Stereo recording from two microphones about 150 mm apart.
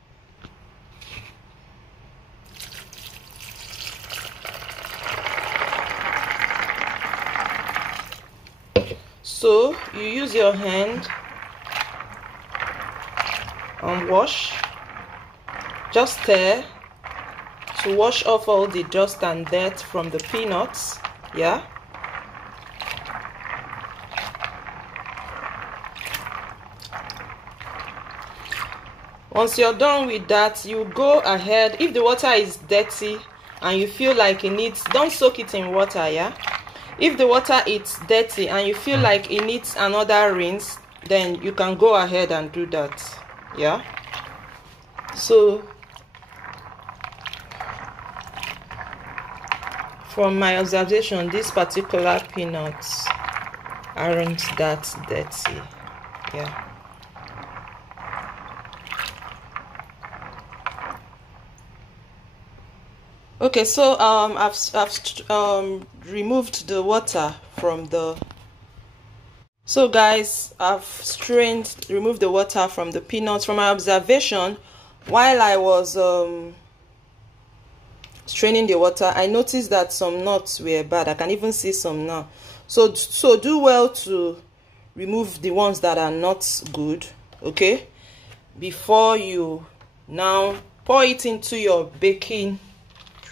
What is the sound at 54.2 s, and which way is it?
A woman's voice, centre (ahead or behind).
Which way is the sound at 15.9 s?
Centre (ahead or behind).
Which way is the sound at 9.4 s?
Centre (ahead or behind).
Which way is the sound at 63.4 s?
5° right (ahead or behind).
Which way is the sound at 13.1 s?
5° right (ahead or behind).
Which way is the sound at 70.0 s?
10° right (ahead or behind).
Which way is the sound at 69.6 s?
5° right (ahead or behind).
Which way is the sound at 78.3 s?
20° right (ahead or behind).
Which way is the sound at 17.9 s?
Centre (ahead or behind).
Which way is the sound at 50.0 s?
Centre (ahead or behind).